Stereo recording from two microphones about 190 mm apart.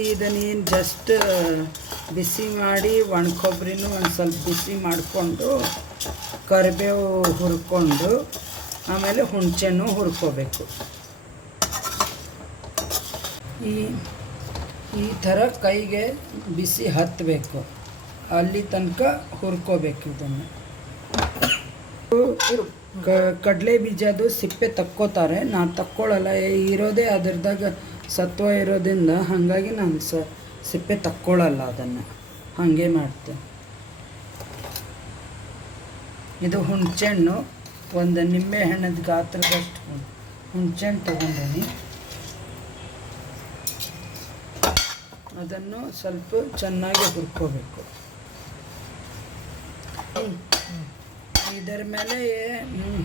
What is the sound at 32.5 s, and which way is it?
Speech, 25° right (ahead or behind).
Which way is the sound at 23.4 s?
35° right (ahead or behind).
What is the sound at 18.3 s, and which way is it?
Speech, 40° right (ahead or behind).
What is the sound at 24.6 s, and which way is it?
Speech, 25° right (ahead or behind).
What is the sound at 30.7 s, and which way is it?
Speech, 15° right (ahead or behind).